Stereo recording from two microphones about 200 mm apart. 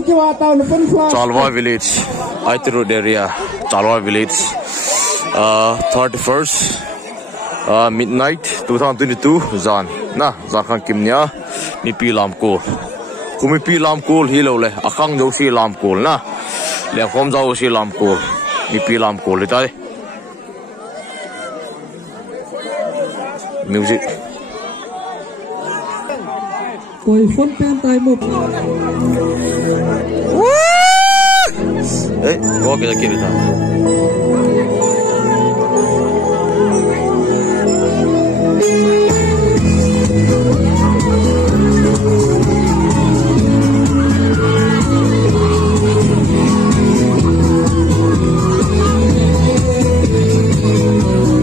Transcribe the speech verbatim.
Chalwa village, Aiti Road area, Chalwa village, uh, thirty-first, uh, midnight, twenty twenty-two, Zan, na, Zakan Kimnya, Nipi Lamko, Kumipi Lamko, Hilole, Akang Josi Lamko, na, Lekom Josi Lamko, Nipi Lamko, Litai. Music. Koi phone pen time up. Eh, go get a give it up.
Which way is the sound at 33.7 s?
50° right (ahead or behind).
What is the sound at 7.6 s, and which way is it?
A man's voice, 25° right (ahead or behind).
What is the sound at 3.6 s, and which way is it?
Speech, 5° left (ahead or behind).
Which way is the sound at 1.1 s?
10° right (ahead or behind).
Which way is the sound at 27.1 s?
60° right (ahead or behind).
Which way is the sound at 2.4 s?
25° right (ahead or behind).